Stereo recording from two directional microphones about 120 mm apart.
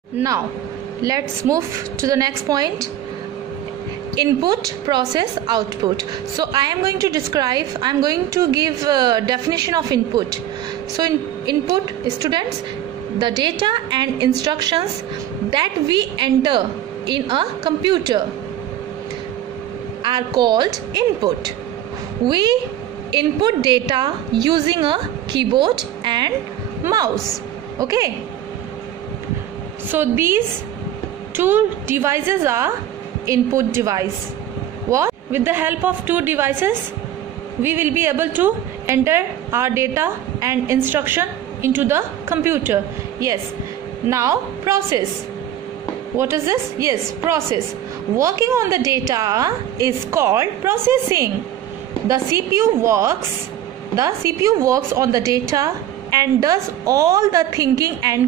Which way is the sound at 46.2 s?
25° right (ahead or behind).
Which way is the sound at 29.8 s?
15° right (ahead or behind).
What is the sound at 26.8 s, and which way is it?
A woman's voice, 20° right (ahead or behind).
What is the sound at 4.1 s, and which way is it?
A woman's voice, 35° right (ahead or behind).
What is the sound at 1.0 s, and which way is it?
A woman's voice, 30° right (ahead or behind).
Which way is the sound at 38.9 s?
20° right (ahead or behind).